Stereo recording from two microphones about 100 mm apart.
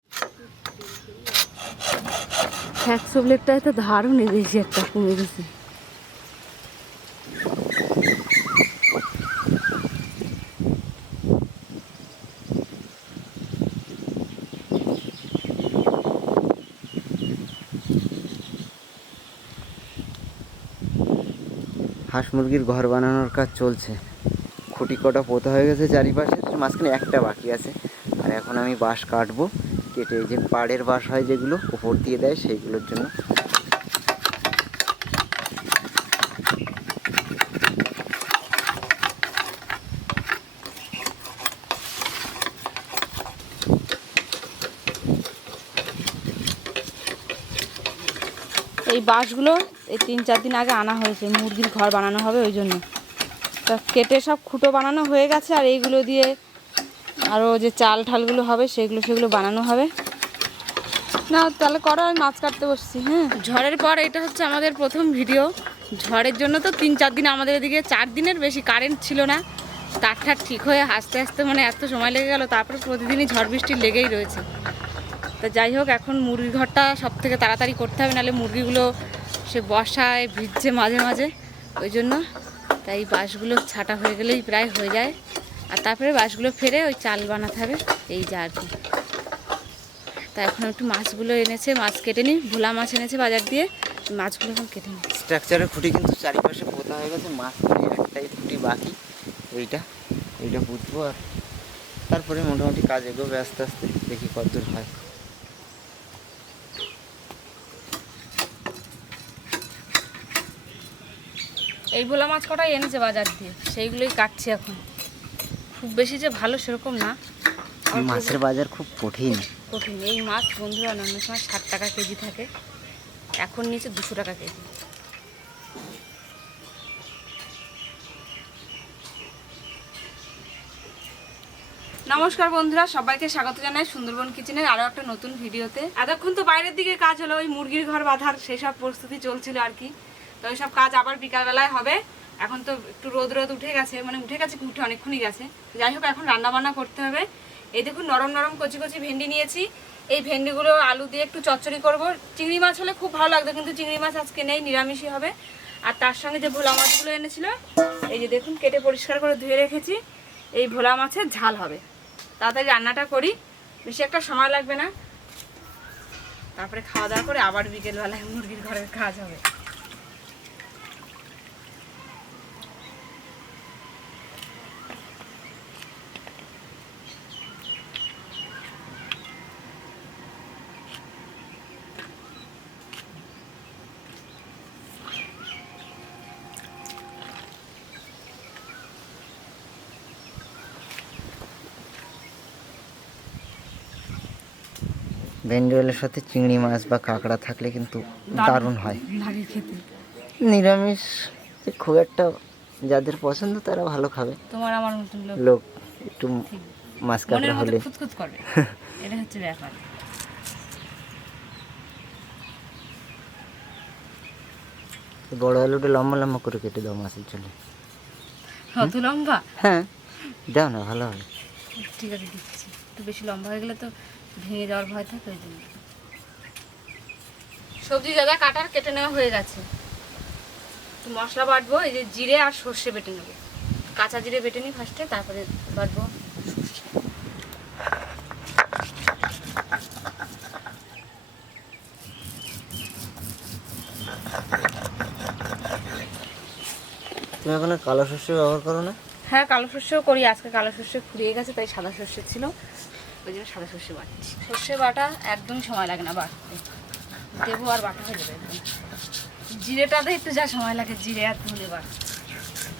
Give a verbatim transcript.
একশো ব্লেডটায় তো ধারও নেই, বেশি একটা কমে গেছে। হাঁস মুরগির ঘর বানানোর কাজ চলছে। খুঁটি কটা পোতা হয়ে গেছে চারিপাশে, মাঝখানে একটা বাকি আছে। আর এখন আমি বাঁশ কাটবো, কেটে যে পাড়ের বাঁশ হয় যেগুলো উপর দিয়ে দেয় সেইগুলোর জন্য। এই বাঁশগুলো এই তিন চার দিন আগে আনা হয়েছে, মুরগির ঘর বানানো হবে ওই জন্য। তা কেটে সব খুঁটো বানানো হয়ে গেছে, আর এইগুলো দিয়ে আরও যে চাল ঠালগুলো হবে সেগুলো সেগুলো বানানো হবে। না তাহলে করো, আমি মাছ কাটতে বসছি। হ্যাঁ, ঝড়ের পর এটা হচ্ছে আমাদের প্রথম ভিডিও। ঝড়ের জন্য তো তিন চার দিন আমাদের এদিকে চার দিনের বেশি কারেন্ট ছিল না। তার ঠার ঠিক হয়ে আস্তে আস্তে মানে এত সময় লেগে গেল। তারপরে প্রতিদিনই ঝড় বৃষ্টি লেগেই রয়েছে। তা যাই হোক, এখন মুরগির ঘরটা সব থেকে তাড়াতাড়ি করতে হবে, নাহলে মুরগিগুলো সে বসায় ভিজছে মাঝে মাঝে, ওই জন্য। তাই বাঁশগুলো ছাটা হয়ে গেলেই প্রায় হয়ে যায়। আর তারপরে বাঁশগুলো ফেরে ওই চাল বানাতে হবে, এই যা আর কি। তা এখন একটু মাছগুলো এনেছে, মাছ কেটে নিই। ভোলা মাছ এনেছে বাজার দিয়ে, মাছগুলো এখন কেটে নিই। স্ট্রাকচারের খুঁটি কিন্তু চারিপাশে পোতা হয়ে গেছে, মাছ খুঁটি একটাই খুঁটি বাকি, এইটা এইটা পুঁতবো। আর তারপরে মোটামুটি কাজ এগোবে আস্তে আস্তে, দেখি কতদূর হয়। এই ভোলা মাছ কটাই এনেছে বাজার দিয়ে, সেইগুলোই কাটছি এখন। খুব বেশি যে ভালো সেরকম না, মাছের বাজার খুব কঠিন কঠিন এই মাছ বন্ধুরা অন্যান্য সময় ষাট টাকা কেজি থাকে, এখন নিচে দুশো টাকা কেজি। নমস্কার বন্ধুরা, সবাইকে স্বাগত জানাই সুন্দরবন কিচেনের আরও একটা নতুন ভিডিওতে। এতক্ষণ তো বাইরের দিকে কাজ হলো, ওই মুরগির ঘর বাঁধার সেই সব প্রস্তুতি চলছিল আর কি। তো ওই সব কাজ আবার বিকালবেলায় হবে। এখন তো একটু রোদ রোদ উঠে গেছে, মানে উঠে গেছে কি উঠে অনেকক্ষণই গেছে। যাই হোক, এখন রান্না বান্না করতে হবে। এই দেখুন নরম নরম কচি কচি ভেন্ডি নিয়েছি। এই ভেন্ডিগুলো আলু দিয়ে একটু চচ্চড়ি করব। চিংড়ি মাছ হলে খুব ভালো লাগতো, কিন্তু চিংড়ি মাছ আজকে নেই, নিরামিষই হবে। আর তার সঙ্গে যে ভোলা মাছগুলো এনেছিল, এই যে দেখুন কেটে পরিষ্কার করে ধুয়ে রেখেছি, এই ভোলা মাছের ঝাল হবে। তাড়াতাড়ি রান্নাটা করি, বেশি একটা সময় লাগবে না। তারপরে খাওয়া দাওয়া করে আবার বিকেলবেলায় মুরগির ঘরের কাজ হবে। ভেন্ডিওয়ালের সাথে চিংড়ি মাছ বা কাঁকড়া থাকলে কিন্তু দারুণ হয় লাগে খেতে। নিরামিষ খুব একটা যাদের পছন্দ তারা ভালো খাবে, তোমার আমার মতন লোক একটু মাছ কাঁকড়া হলে খুঁতখুত করবে, এটা হচ্ছে ব্যাপার। বড় আলুটা লম্বা লম্বা করে কেটে দাও মাছের জন্য। কত লম্বা? হ্যাঁ দাও না, ভালো হবে। ঠিক আছে দিচ্ছি। একটু বেশি লম্বা হয়ে গেলে তো ভেঙে যাওয়ার ভয় থাকে, ওই জন্য। সবজি দাদা কাটার কেটে নেওয়া হয়ে গেছে। মশলা বাটবো, এই যে জিরে আর সর্ষে বেটে নেবো। কাঁচা জিরে বেটে নিই ফার্স্টে, তারপরে বাটবো সর্ষে। তুমি এখন কালো সর্ষে ব্যবহার করো না? হ্যাঁ কালো সর্ষেও করি। আজকে কালো সর্ষে ফুরিয়ে গেছে, তাই সাদা সর্ষে ছিল, ওই জন্য সাদা সর্ষে বাটছি। সর্ষে বাটা একদমই সময় লাগে না বাটতে, দেবো আর বাটা হয়ে যাবে একদম। জিরেটাতে একটু যা সময় লাগে, জিরে আর ধুলে বাট।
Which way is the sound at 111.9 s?
30° right (ahead or behind).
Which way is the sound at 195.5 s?
10° left (ahead or behind).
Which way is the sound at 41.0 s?
25° left (ahead or behind).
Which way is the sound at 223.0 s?
5° left (ahead or behind).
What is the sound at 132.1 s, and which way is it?
A woman's voice, 5° left (ahead or behind).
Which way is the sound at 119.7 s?
Centre (ahead or behind).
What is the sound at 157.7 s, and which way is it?
Speech, 10° right (ahead or behind).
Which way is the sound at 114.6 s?
15° left (ahead or behind).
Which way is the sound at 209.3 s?
5° right (ahead or behind).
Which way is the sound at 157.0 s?
5° left (ahead or behind).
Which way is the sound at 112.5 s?
10° right (ahead or behind).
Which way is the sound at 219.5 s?
10° left (ahead or behind).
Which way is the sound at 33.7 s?
10° left (ahead or behind).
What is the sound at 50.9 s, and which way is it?
Speech, 15° left (ahead or behind).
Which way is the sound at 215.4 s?
10° left (ahead or behind).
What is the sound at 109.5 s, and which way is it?
Tick-tock, 10° left (ahead or behind).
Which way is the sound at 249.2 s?
25° left (ahead or behind).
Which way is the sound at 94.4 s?
40° right (ahead or behind).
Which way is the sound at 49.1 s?
5° left (ahead or behind).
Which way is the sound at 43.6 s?
10° right (ahead or behind).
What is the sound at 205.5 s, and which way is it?
Speech, 15° left (ahead or behind).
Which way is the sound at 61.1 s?
5° left (ahead or behind).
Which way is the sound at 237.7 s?
Centre (ahead or behind).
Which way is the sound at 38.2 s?
10° left (ahead or behind).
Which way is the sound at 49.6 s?
25° left (ahead or behind).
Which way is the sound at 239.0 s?
Centre (ahead or behind).